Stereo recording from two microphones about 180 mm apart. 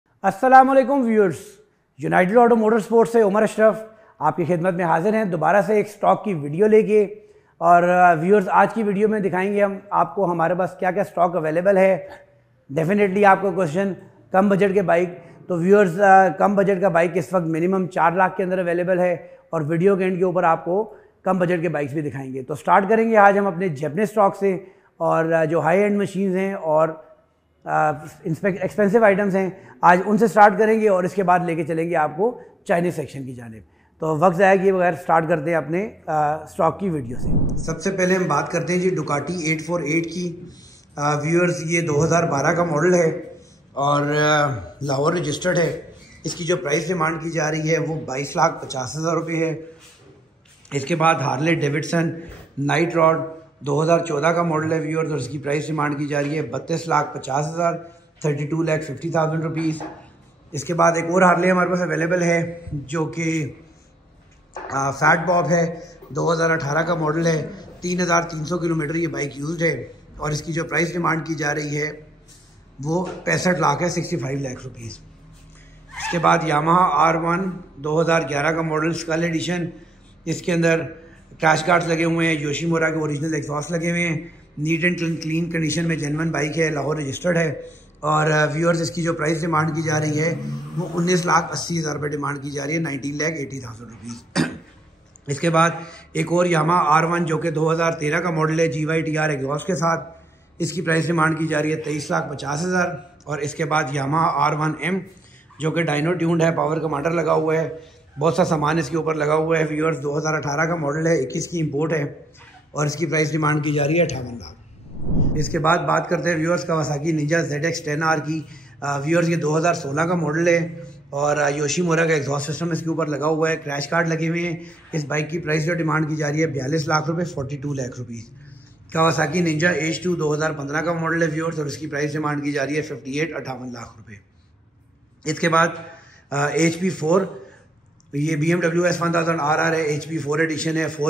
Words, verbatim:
अस्सलामुअलैकुम viewers, United auto motor sport से उमर अशरफ आपकी खिदमत में हाजिर हैं दोबारा से एक स्टॉक की वीडियो लेके। और व्यूअर्स, आज की वीडियो में दिखाएंगे हम आपको हमारे पास क्या क्या स्टॉक अवेलेबल है। डेफिनेटली आपका क्वेश्चन कम बजट के बाइक, तो व्यूअर्स कम बजट का बाइक इस वक्त मिनिमम चार लाख के अंदर अवेलेबल है और वीडियो के एंड के ऊपर आपको कम बजट के बाइक्स भी दिखाएंगे। तो स्टार्ट करेंगे आज हम अपने जापानीज स्टॉक से, और जो हाई एंड मशीन्स हैं और एक्सपेंसिव आइटम्स हैं आज उनसे स्टार्ट करेंगे और इसके बाद लेके चलेंगे आपको चाइनीज़ सेक्शन की जानिब। तो वक्त ज़ाया किए बगैर स्टार्ट करते हैं अपने स्टॉक की वीडियो से। सबसे पहले हम बात करते हैं जी डुकाटी एट फोर एट की। व्यूअर्स, ये दो हज़ार बारह का मॉडल है और लाहौर रजिस्टर्ड है। इसकी जो प्राइस डिमांड की जा रही है वो बाईस लाख पचास हज़ार रुपये है। इसके बाद हार्ले डेविडसन नाइट रॉड दो हज़ार चौदह का मॉडल है व्यूअर्स, और इसकी प्राइस डिमांड की जा रही है बत्तीस लाख पचास हज़ार thirty two lakh fifty thousand rupees. इसके बाद एक और हार्ले हमारे पास अवेलेबल है जो कि फैट बॉब है, दो हज़ार अठारह का मॉडल है, तीन हज़ार तीन सौ किलोमीटर ये बाइक यूज्ड है और इसकी जो प्राइस डिमांड की जा रही है वो पैंसठ लाख है, सिक्सटी फाइव लाख रुपीज़। इसके बाद यामाहा आर वन दो हज़ार ग्यारह का मॉडल स्कल एडिशन, इसके अंदर क्रैश गार्ड्स लगे हुए हैं, योशीमुरा के ओरिजिनल एग्जॉस्ट लगे हुए हैं, नीट एंड क्लीन कंडीशन में जेन्युइन बाइक है, लाहौर रजिस्टर्ड है। और व्यूअर्स, इसकी जो प्राइस डिमांड की जा रही है वो उन्नीस लाख अस्सी हज़ार रुपये डिमांड की जा रही है, nineteen lakh eighty thousand rupees. इसके बाद एक और यामाहा आर वन जो कि दो हज़ार तेरह का मॉडल है, जी वाई टी आर एग्जॉस्ट के साथ, इसकी प्राइस डिमांड की जा रही है तेईस लाख पचास हज़ार। और इसके बाद यामाहा आर वन एम जो कि डायनो ट्यून्ड है, पावर कमांडर लगा हुआ है, बहुत सा सामान इसके ऊपर लगा हुआ है व्यूअर्स, दो हज़ार अठारह का मॉडल है, इक्कीस की इंपोर्ट है और इसकी प्राइस डिमांड की जा रही है अट्ठावन लाख। इसके बाद बात करते हैं viewers Kawasaki Ninja Z x ten are की। व्यूअर्स, ये दो हज़ार सोलह का मॉडल है और योशीमुरा का एग्जॉस्ट सिस्टम इसके ऊपर लगा हुआ है, क्रैश कार्ड लगे हुए हैं। इस बाइक की प्राइस जो डिमांड की जा रही है बयालीस लाख रुपये, forty two lakh rupees. Kawasaki Ninja H two दो हज़ार पंद्रह का मॉडल है व्यूअर्स, और इसकी प्राइस डिमांड की जा रही है फिफ्टी एट अट्ठावन लाख रुपये। इसके बाद एच पी फोर, ये B M W S one thousand are are है, एच पी फोर एडिशन है, फोर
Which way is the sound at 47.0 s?
15° left (ahead or behind).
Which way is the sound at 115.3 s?
10° left (ahead or behind).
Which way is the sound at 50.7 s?
5° left (ahead or behind).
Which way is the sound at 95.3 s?
5° left (ahead or behind).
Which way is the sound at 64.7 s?
20° left (ahead or behind).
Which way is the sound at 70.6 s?
20° left (ahead or behind).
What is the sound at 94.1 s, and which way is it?
Cough, centre (ahead or behind).